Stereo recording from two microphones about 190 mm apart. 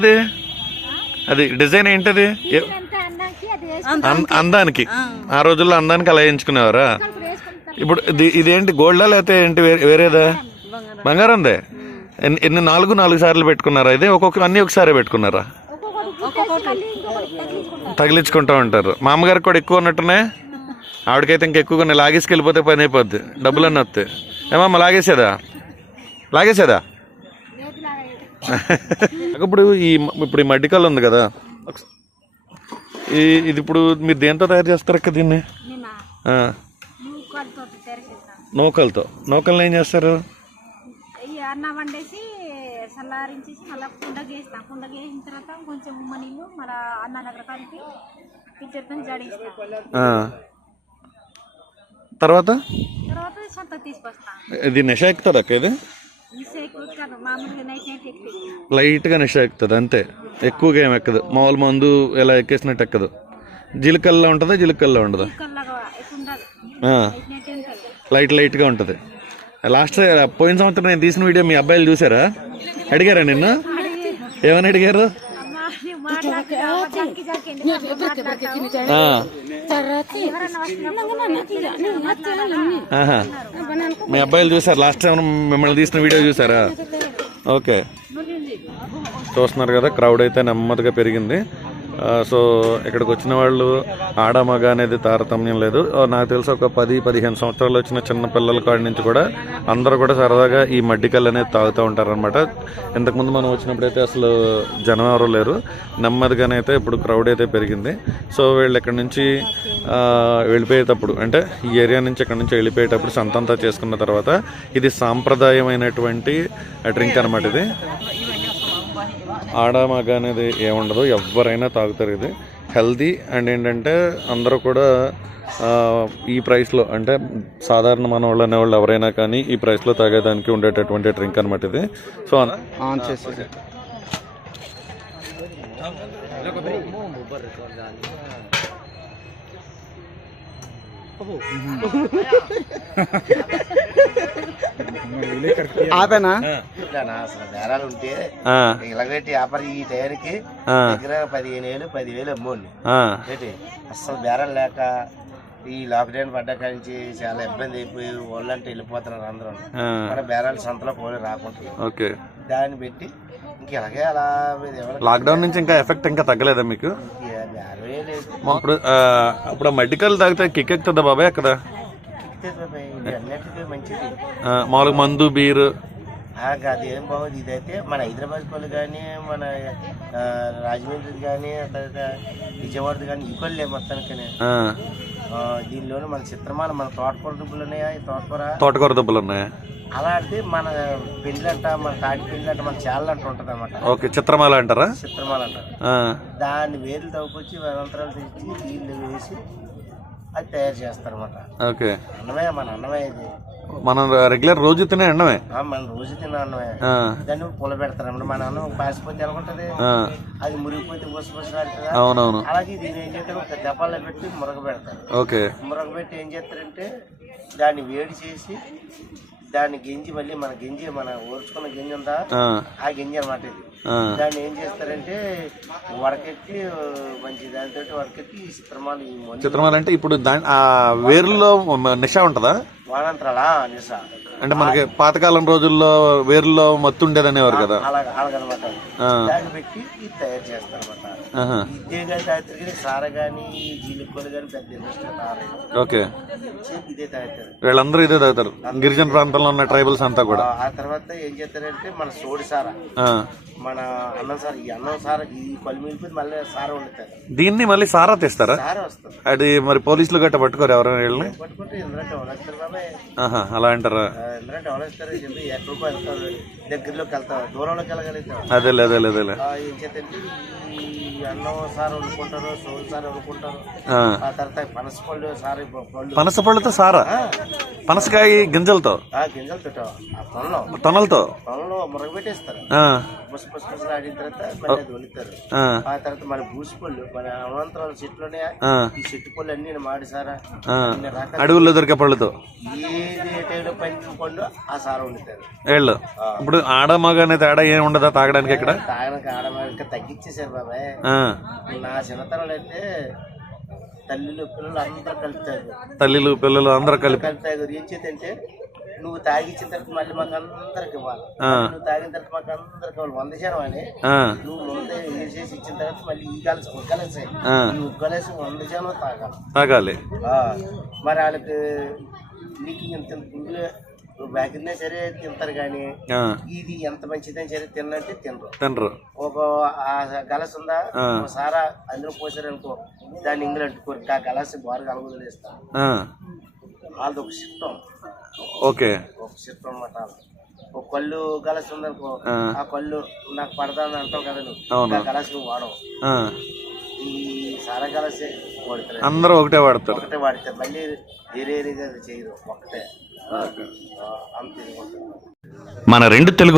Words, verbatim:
అది అది డిజైన్ ఏంటది? అందానికి, ఆ రోజుల్లో అందానికి అలా వేయించుకునేవారా? ఇప్పుడు ఇదేంటి గోల్డా లేకపోతే ఏంటి వేరేదా? బంగారందే. ఎన్ని నాలుగు నాలుగు సార్లు పెట్టుకున్నారా? ఇదే ఒక్కొక్క అన్ని ఒకసారి పెట్టుకున్నారా? తగిలించుకుంటా ఉంటారు. మా అమ్మగారికి కూడా ఎక్కువ ఉన్నట్టున్నాయి. ఆవిడకైతే ఇంకెక్కువ లాగేసుకెళ్ళిపోతే పని అయిపోద్ది, డబ్బులు అన్నీ వస్తాయి. ఏమమ్మా లాగేసేదా? లాగేసేదా? ఇప్పుడు ఈ ఇప్పుడు ఈ మడ్డికల్లు ఉంది కదా, ఇది ఇప్పుడు మీరు దేంతో తయారు చేస్తారు అక్క దీన్ని? నూకలతో. నూకల్ని ఏం చేస్తారు? చల్లారించేసి మళ్ళీ కుండగ వేస్తాం. కుండగ వేసిన తర్వాత కొంచెం ఉమ్మ నీళ్ళు మళ్ళీ అన్న దగ్గర కలిపి పిచ్చర్తో జడిస్తాం. తర్వాత తర్వాత సంత తీసుకొస్తాం. ఇది నిష ఎక్కుతుంది అక్క? ఇది లైట్ గా నిష ఎక్కుతుంది అంతే, ఎక్కువగా ఏమి ఎక్కదు. మామూలు మందు ఎలా ఎక్కేసినట్టు ఎక్కదు. జీలకల్లా ఉంటుందా? జీలకల్లా ఉండదా? లైట్ లైట్ గా ఉంటది. లాస్ట్ పోయిన సంవత్సరం నేను తీసిన వీడియో మీ అబ్బాయిలు చూసారా? అడిగారా నిన్ను? ఏమని అడిగారు? మీ అబ్బాయిలు చూసారు లాస్ట్ టైం మిమ్మల్ని తీసిన వీడియో చూసారా? ఓకే, చూస్తున్నారు కదా, క్రౌడ్ అయితే నెమ్మదిగా పెరిగింది. సో ఇక్కడికి వచ్చిన వాళ్ళు ఆడ మగ అనేది తారతమ్యం లేదు. నాకు తెలిసి ఒక పది పదిహేను సంవత్సరాలు వచ్చిన చిన్న పిల్లల కాడి నుంచి కూడా అందరూ కూడా సరదాగా ఈ మడ్డికల్లు అనేది తాగుతూ ఉంటారు అనమాట. ఇంతకుముందు మనం వచ్చినప్పుడైతే అసలు జనం ఎవరూ లేరు. నెమ్మదిగానే అయితే ఇప్పుడు క్రౌడ్ అయితే పెరిగింది. సో వీళ్ళు ఇక్కడ నుంచి వెళ్ళిపోయేటప్పుడు, అంటే ఈ ఏరియా నుంచి ఇక్కడ నుంచి వెళ్ళిపోయేటప్పుడు సంతంతా చేసుకున్న తర్వాత ఇది సాంప్రదాయమైనటువంటి డ్రింక్ అనమాట. ఇది ఆడ మగ అనేది ఏముండదు, ఎవరైనా తాగుతారు. ఇది హెల్దీ అండ్ ఏంటంటే అందరూ కూడా ఈ ప్రైస్లో, అంటే సాధారణ మన వాళ్ళు అనేవాళ్ళు ఎవరైనా కానీ ఈ ప్రైస్లో తాగేదానికి ఉండేటటువంటి డ్రింక్ అనమాట ఇది. సో ఆన్ చేసి ఆపేనా బేరాలు ఉంటే ఇలాగట్టి వ్యాపారం ఈ టైర్కి దగ్గర పదిహేను వేలు పదివేలు అమ్మోండి. అసలు బేరాలు లేక ఈ లాక్డౌన్ పడ్డాక నుంచి చాలా ఇబ్బంది అయిపోయి వాళ్ళంటే వెళ్ళిపోతున్నారు అందరూ. మన బేరాలు సంతలో పోలే రాకుంటుంది. దాన్ని పెట్టి ఇంకెలాగే అలా లాక్డౌన్ నుంచి ఇంకా ఎఫెక్ట్ ఇంకా తగ్గలేదా మీకు? ఇప్పుడు అప్పుడు మెడికల్ తాగితే కిక్ ఎక్కుతుందా బాబాయ్ అక్కడ? మామూలుగా మందు బీరు అది ఏం బాగుంది. ఇదైతే మన హైదరాబాద్ వాళ్ళు కానీ మన రాజమండ్రి కానీ విజయవాడ కానీ ఈ కొల్లే మొత్తానికి దీనిలోనే మన చిత్రమాల మన తోటకూర దుబ్బులు ఉన్నాయా తోటకూర తోటకూర దుబ్బులు ఉన్నాయా అలాంటి మన పెండ్లంట మన తాటి పెండ్లంట మన చాలు అంట ఉంటది అనమాట. ఓకే చిత్రమాల అంటారా? చిత్రమాల అంటారు. దాన్ని వేర్లు తవ్వుకొచ్చి వేరంతరాలు తెచ్చి నీళ్ళు వేసి అది తయారు చేస్తారు అనమాట. ఓకే అన్నమే మన అన్నమే ఇది మనం రెగ్యులర్ రోజు తినే అన్నమే మన రోజు తినే అన్నమే. దాన్ని పుల పెడతారు అన్నమాట. మన అన్నం పాసిపోతే ఎలా ఉంటది అది మురిగిపోతే బొసు బొసు ఆడుతుంది. అవునవును. అలాగే దీన్ని ఏం చేస్తారు ఒక దెబ్బలో పెట్టి మురగ పెడతారు. ఓకే మురగ పెట్టి ఏం చేస్తారంటే దాన్ని వేడి చేసి దాన్ని గింజి మళ్ళీ మన గింజి మన ఓర్చుకున్న గింజ ఉందా ఆ గింజ అనమాట ఇది. దాన్ని ఏం చేస్తారంటే వడకెట్టి మంచి దానితో వడకెట్టి చిత్రమాలు చిత్రమాలు అంటే ఇప్పుడు వేరులో నిశా ఉంటదా వానంతరాలా నిశా అంటే మనకి పాతకాలం రోజుల్లో వేరులో మత్తు ఉండేది అనేవారు కదా అలాగనమాట. దాన్ని పెట్టి ఇది తయారు చేస్తారు అనమాట. ఇదే కానీ సార గానీ జీలికలు గానీ పెద్ద ఇండస్ట్రీ. ఓకే ఇదే తాగుతారు వీళ్ళందరూ ఇదే తాగుతారు గిరిజన ప్రాంతంలో ఉన్న ట్రైబల్స్ అంతా కూడా. ఆ తర్వాత ఏం చేస్తారంటే మన సోడి సార మన అన్నం సార్ ఈ అన్నం సార ఈ పళ్ళు మిగిలిపోయి మళ్ళీ సార వండుతారు. దీన్ని మళ్ళీ సారా తెస్తారా? సారా వస్తుంది. అది మరి పోలీసులు గట్ట పట్టుకోరు ఎవరైనా వీళ్ళని? పట్టుకుంటే ఎందుకంటే వస్తారు బాబాయ్. అలా అంటారా? ఎందుకంటే ఎవరేస్తారు చెప్పి ఎక్కడికో వెళ్తారు దగ్గరలోకి వెళ్తారు దూరంలోకి వెళ్ళగలుగుతారు. అదే అదే అదేలే ఏం చేద్దంటే ఈ అన్నం సార వండుకుంటారు సోడి సార వండుకుంటారు. ఆ తర్వాత పనస పళ్ళు సార పళ్ళు పనస పళ్ళతో సారా పనసకాయ గింజలతో గింజలతో తొనలో తొనలతో తొనలో మురగ పెట్టేస్తారు. పుష్ప పుష్పలు ఆడిన తర్వాత అది వండుతారు. ఆ తర్వాత మన బూసి పళ్ళు మన అవంతరాల చెట్లునే ఈ చెట్టు పళ్ళు అన్ని మాడి సారా అడవుల్లో దొరికే పళ్ళతో ఏ టైంలో పంచిన పళ్ళు ఆ సారా వండుతారు వీళ్ళు. ఇప్పుడు ఆడ మగ అనే తేడా ఏం ఉండదా తాగడానికి? ఇక్కడ తాగడానికి ఆడ మగ ఇంకా తగ్గించేసారు బాబాయ్. నా చిన్నతనంలో అయితే తల్లిలు పిల్లలు అందరూ కలుపుతారు. తల్లిలు పిల్లలు అందరూ కలిపి కలుపుతారు. ఏం చేద్దంటే నువ్వు తాగిచ్చిన తర్వాత మళ్ళీ మాకు అందరికి ఇవ్వాలి. నువ్వు తాగిన తర్వాత మాకు అందరికి ఇవ్వాలి. వంద శాతం అని నువ్వు ముందే వేసేసి ఇచ్చిన తర్వాత మళ్ళీ ఈ కలిసి ఉగ్గలేసి నువ్వు ఉగ్గలేసి వంద శాతం తాగాలి తాగాలి మరి వాళ్ళకి నీకు ఇంత గుండె బ్యాకరీనే సరే తింటారు కానీ ఇది ఎంత మంచిదని సరే తిన్నంటే తినరు తినరు ఒక గలస్ ఉందా సారా అందులో పోసారు అనుకో దాన్ని ఇందులో అంటుకోరు ఆ గలాస్ బాగా అలగొదిలేస్తారు. వాళ్ళది ఒక సిస్టం. ఓకే ఒక సిస్టం అనమాట. ఒక కళ్ళు గలస్ ఉందనుకో ఆ కళ్ళు నాకు పడతాను అంటావు కదా నువ్వు ఆ గలాస్ నువ్వు వాడవు. ఈ సారా గలసే వాడతారు అందరూ ఒకటే వాడతారు ఒకటే వాడతారు మళ్ళీ వేరే చేయరు ఒకటే. మన రెండు తెలుగు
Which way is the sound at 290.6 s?
15° right (ahead or behind).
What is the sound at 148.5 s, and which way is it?
A man's voice, 10° right (ahead or behind).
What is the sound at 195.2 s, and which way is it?
Speech, centre (ahead or behind).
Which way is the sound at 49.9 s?
15° right (ahead or behind).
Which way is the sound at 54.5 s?
50° right (ahead or behind).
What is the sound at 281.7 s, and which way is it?
A man's voice, 5° left (ahead or behind).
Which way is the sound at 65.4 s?
10° left (ahead or behind).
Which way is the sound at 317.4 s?
20° right (ahead or behind).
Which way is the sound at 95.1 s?
5° right (ahead or behind).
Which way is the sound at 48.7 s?
10° left (ahead or behind).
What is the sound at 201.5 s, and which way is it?
A man's voice, 20° right (ahead or behind).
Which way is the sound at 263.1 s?
15° right (ahead or behind).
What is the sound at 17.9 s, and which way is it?
A man's voice, 20° left (ahead or behind).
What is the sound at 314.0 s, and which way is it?
Speech, 10° right (ahead or behind).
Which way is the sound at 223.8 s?
20° right (ahead or behind).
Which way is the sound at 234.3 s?
20° right (ahead or behind).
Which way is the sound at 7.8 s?
15° left (ahead or behind).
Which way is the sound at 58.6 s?
50° right (ahead or behind).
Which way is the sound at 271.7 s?
5° left (ahead or behind).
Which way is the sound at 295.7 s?
10° right (ahead or behind).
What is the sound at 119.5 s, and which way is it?
A man's voice, 5° left (ahead or behind).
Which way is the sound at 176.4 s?
5° left (ahead or behind).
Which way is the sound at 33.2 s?
5° right (ahead or behind).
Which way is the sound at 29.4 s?
15° left (ahead or behind).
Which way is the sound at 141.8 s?
35° right (ahead or behind).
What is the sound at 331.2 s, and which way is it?
A man's voice, 5° left (ahead or behind).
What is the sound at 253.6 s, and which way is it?
Speech, 5° left (ahead or behind).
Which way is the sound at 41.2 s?
10° left (ahead or behind).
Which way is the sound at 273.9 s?
15° right (ahead or behind).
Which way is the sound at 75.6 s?
10° left (ahead or behind).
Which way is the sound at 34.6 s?
25° right (ahead or behind).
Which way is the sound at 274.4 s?
5° left (ahead or behind).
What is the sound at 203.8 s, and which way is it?
A man's voice, 20° right (ahead or behind).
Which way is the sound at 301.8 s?
5° left (ahead or behind).